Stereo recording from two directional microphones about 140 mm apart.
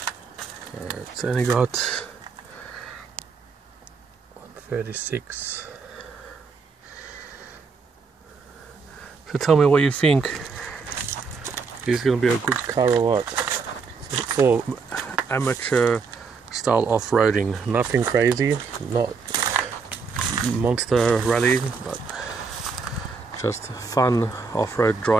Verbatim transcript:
It's only got one thirty-six. So tell me what you think. Is it going to be a good car or what? For amateur style off-roading, nothing crazy, not monster rally, but just fun off-road driving.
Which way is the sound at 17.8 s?
20° right (ahead or behind).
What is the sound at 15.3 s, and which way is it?
Speech, 15° left (ahead or behind).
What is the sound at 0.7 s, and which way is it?
Speech, 5° right (ahead or behind).